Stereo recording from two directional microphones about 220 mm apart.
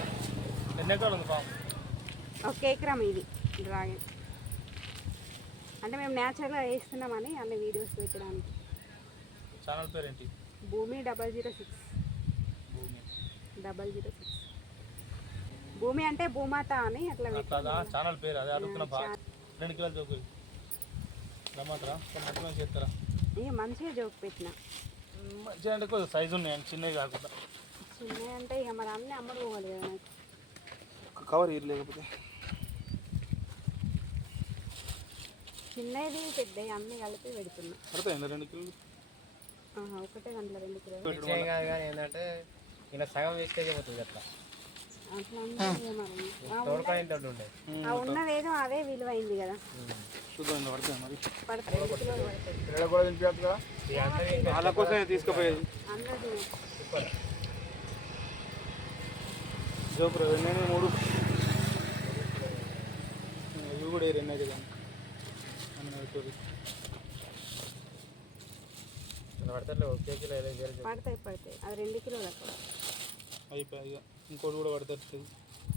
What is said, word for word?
ఒక ఎకరం ఇది డ్రాగన్. అంటే మేము న్యాచురల్గా వేస్తున్నామని అన్ని వీడియోస్ పెట్టడానికి. ఛానల్ పేరు ఏంటి? భూమి డబల్ జీరో సిక్స్. భూమి డబల్ జీరో సిక్స్. భూమి అంటే భూమాత అని అట్లా ఛానల్ పేరు. అదే అడుగుతున్నా. రెండు కిలోలు జోకు రమ్మంటారా? మంచిగా చేస్తారా? ఇక మంచిగా జోకు పెట్టిన మంచిగా అంటే కొంచెం సైజు ఉన్నాయండి, చిన్నవి కాకుండా. చిన్నవి అంటే ఇక మరి అన్నీ అమ్మడు పోవాలి కదా నాకు. కవర్ ఇది లేకపోతే చిన్నది పెద్దవి అన్నీ కలిపి పెడుతున్నా. పడతాయి రెండు కిలోలు. ఒకటే గంటల రెండు కిలోలు ఏంటంటే ఇలా సగం వేస్తే పోతుంది అట్లా. అట్లా ఉన్నది ఏదో అదే విలువైంది కదా. తీసుకుపోయేది మూడు ఇవి కూడా రెండు కదా. పడతాయి పడతాయి అది రెండు కిలోలు అక్కడ అయిపోయి. ఇంకోటి కూడా పడతాయి.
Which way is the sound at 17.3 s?
15° right (ahead or behind).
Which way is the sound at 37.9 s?
20° right (ahead or behind).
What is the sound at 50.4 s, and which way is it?
Speech, 20° right (ahead or behind).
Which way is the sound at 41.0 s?
15° right (ahead or behind).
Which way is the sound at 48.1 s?
5° right (ahead or behind).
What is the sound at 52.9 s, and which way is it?
Speech, 15° left (ahead or behind).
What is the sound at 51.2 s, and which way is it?
Speech, 45° right (ahead or behind).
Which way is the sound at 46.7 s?
15° right (ahead or behind).